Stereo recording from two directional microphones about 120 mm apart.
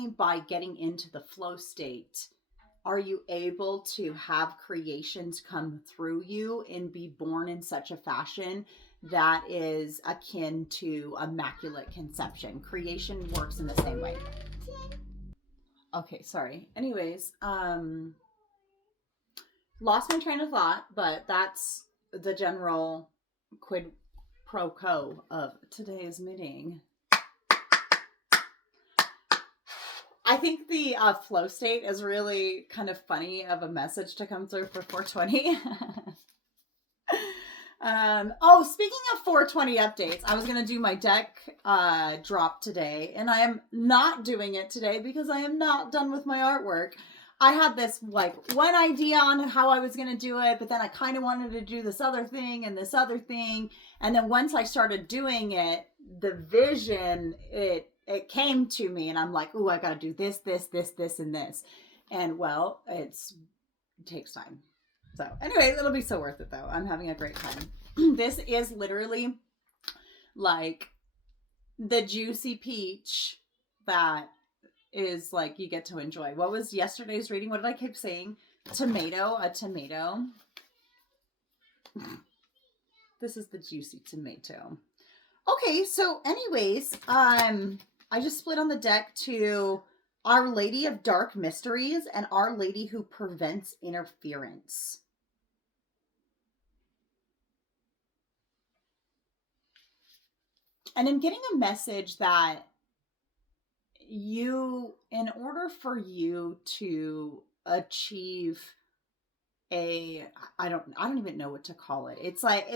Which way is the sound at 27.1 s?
25° left (ahead or behind).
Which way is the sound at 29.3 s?
35° left (ahead or behind).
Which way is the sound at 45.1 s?
45° left (ahead or behind).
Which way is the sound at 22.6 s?
35° left (ahead or behind).